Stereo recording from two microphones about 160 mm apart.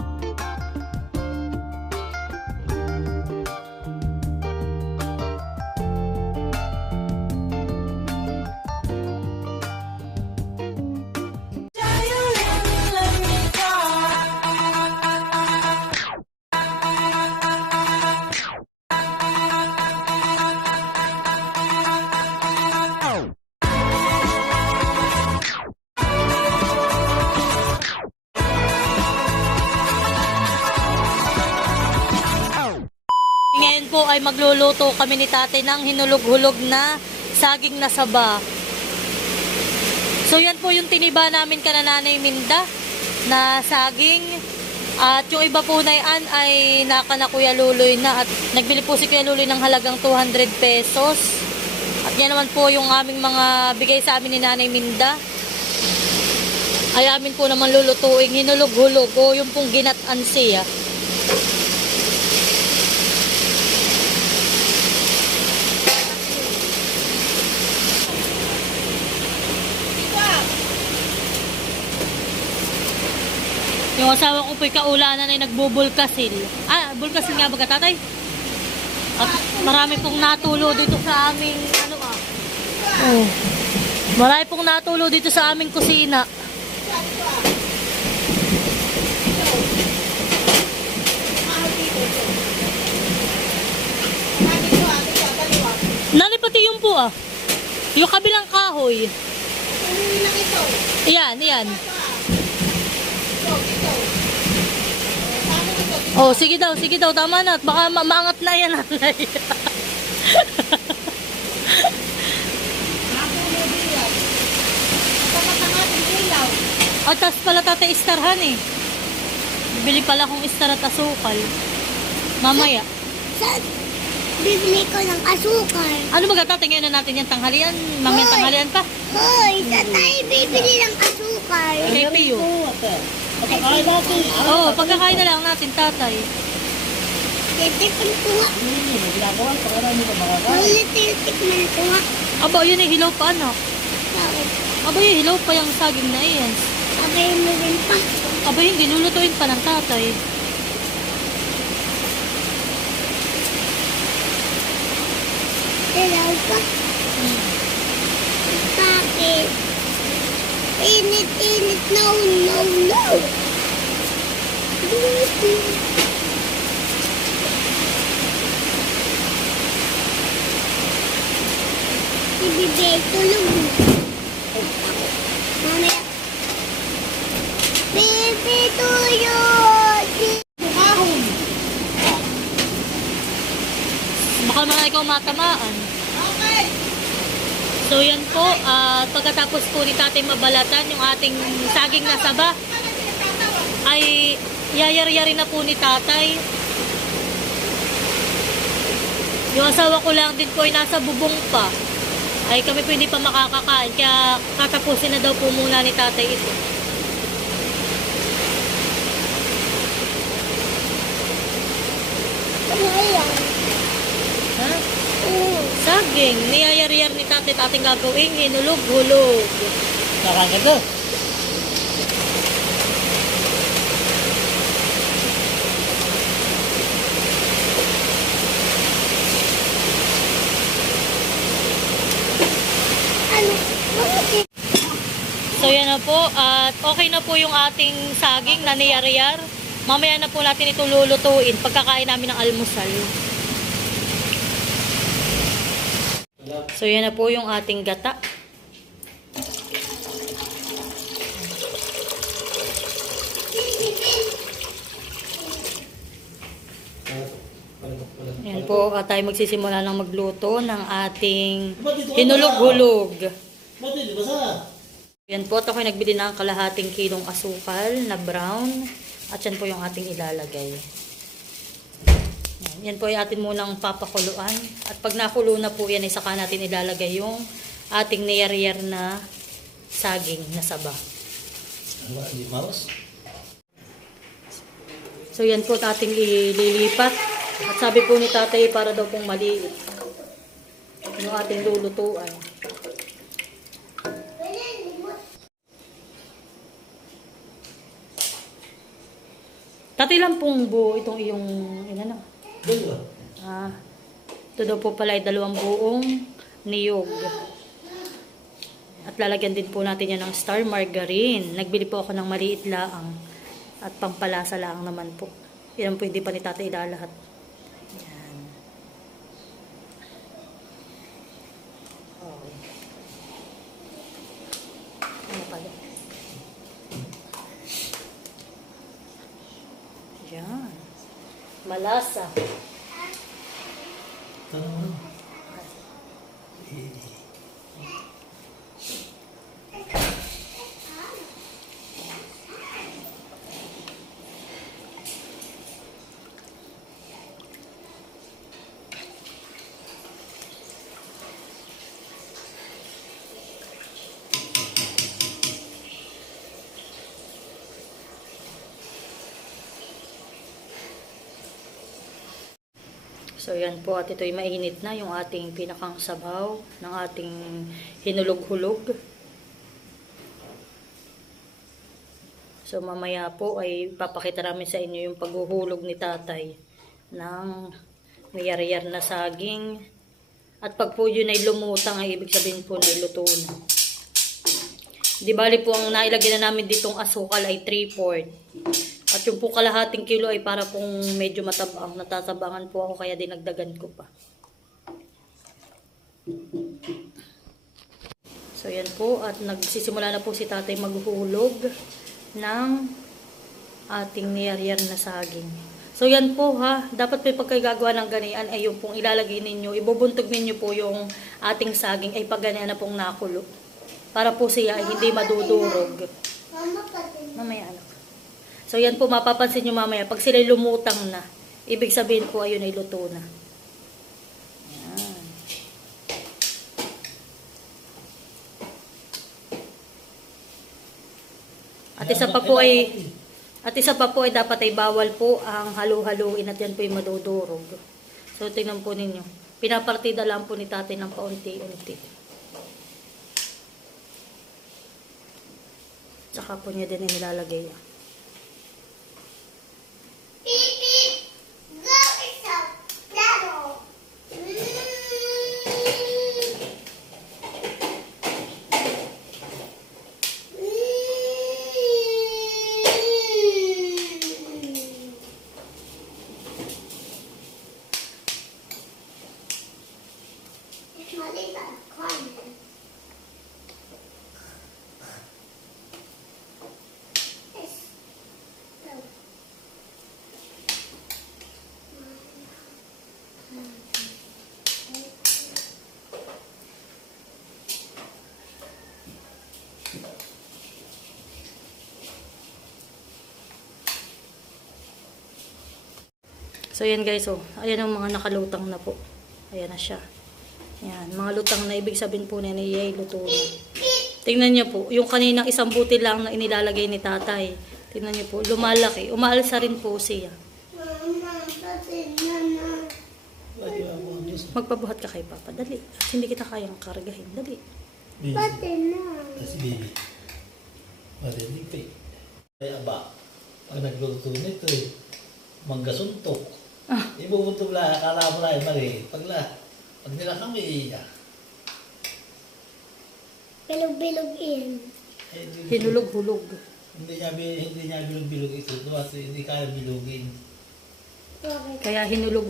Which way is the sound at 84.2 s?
15° left (ahead or behind).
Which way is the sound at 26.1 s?
Centre (ahead or behind).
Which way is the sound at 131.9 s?
20° left (ahead or behind).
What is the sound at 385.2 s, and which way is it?
Speech, 5° left (ahead or behind).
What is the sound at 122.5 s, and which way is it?
A woman's voice, 20° left (ahead or behind).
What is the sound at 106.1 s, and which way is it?
A woman's voice, 30° left (ahead or behind).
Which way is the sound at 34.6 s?
5° left (ahead or behind).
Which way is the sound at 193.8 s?
5° left (ahead or behind).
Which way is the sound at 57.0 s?
25° left (ahead or behind).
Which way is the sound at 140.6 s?
50° left (ahead or behind).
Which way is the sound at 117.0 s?
15° left (ahead or behind).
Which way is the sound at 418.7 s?
10° left (ahead or behind).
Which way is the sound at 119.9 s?
10° left (ahead or behind).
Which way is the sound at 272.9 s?
5° right (ahead or behind).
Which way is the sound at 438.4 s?
10° left (ahead or behind).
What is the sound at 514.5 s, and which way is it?
Speech, centre (ahead or behind).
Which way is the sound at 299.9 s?
10° left (ahead or behind).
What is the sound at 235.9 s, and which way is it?
Speech, centre (ahead or behind).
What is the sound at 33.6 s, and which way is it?
Beep, 40° left (ahead or behind).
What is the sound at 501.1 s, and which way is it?
Speech, centre (ahead or behind).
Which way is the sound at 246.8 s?
Centre (ahead or behind).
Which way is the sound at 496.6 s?
5° left (ahead or behind).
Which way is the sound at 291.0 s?
10° left (ahead or behind).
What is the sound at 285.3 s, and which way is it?
A woman's voice, 5° left (ahead or behind).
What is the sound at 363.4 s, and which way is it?
Speech, centre (ahead or behind).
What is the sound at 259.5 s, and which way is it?
Speech, centre (ahead or behind).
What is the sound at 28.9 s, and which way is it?
Music, centre (ahead or behind).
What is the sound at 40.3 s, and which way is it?
A woman's voice, 20° left (ahead or behind).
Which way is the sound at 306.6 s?
Centre (ahead or behind).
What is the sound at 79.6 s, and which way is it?
Speech, 10° left (ahead or behind).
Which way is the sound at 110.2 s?
30° left (ahead or behind).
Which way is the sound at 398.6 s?
10° left (ahead or behind).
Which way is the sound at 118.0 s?
15° left (ahead or behind).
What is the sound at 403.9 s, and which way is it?
A woman's voice, 10° left (ahead or behind).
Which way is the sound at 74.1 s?
5° left (ahead or behind).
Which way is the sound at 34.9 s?
30° left (ahead or behind).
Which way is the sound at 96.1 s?
30° left (ahead or behind).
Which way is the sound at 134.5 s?
15° left (ahead or behind).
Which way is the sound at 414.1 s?
10° left (ahead or behind).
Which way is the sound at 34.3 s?
30° left (ahead or behind).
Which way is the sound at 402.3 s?
10° left (ahead or behind).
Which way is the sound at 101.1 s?
30° left (ahead or behind).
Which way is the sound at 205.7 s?
10° left (ahead or behind).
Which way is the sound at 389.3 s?
Centre (ahead or behind).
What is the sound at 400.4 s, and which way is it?
Speech, 5° left (ahead or behind).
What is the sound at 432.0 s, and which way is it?
A woman's voice, 10° left (ahead or behind).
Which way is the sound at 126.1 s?
20° left (ahead or behind).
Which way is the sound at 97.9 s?
35° left (ahead or behind).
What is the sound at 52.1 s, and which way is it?
Speech, 25° left (ahead or behind).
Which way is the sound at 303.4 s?
Centre (ahead or behind).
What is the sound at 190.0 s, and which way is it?
Speech, 5° left (ahead or behind).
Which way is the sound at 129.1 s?
40° left (ahead or behind).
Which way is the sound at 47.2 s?
25° left (ahead or behind).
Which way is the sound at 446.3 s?
10° left (ahead or behind).